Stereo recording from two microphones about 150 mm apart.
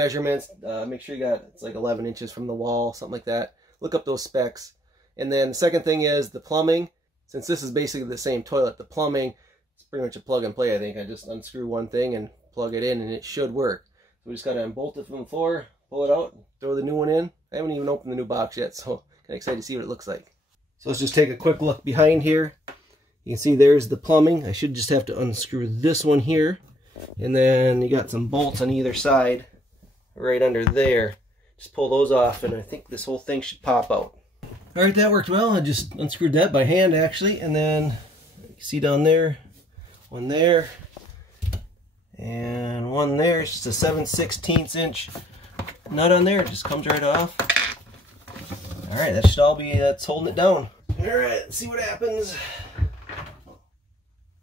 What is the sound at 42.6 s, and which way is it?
Speech, 25° left (ahead or behind).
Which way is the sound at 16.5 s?
20° right (ahead or behind).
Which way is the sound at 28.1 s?
Centre (ahead or behind).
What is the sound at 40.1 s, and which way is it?
Speech, 30° right (ahead or behind).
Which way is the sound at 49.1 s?
35° left (ahead or behind).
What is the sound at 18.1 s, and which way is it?
Speech, 20° right (ahead or behind).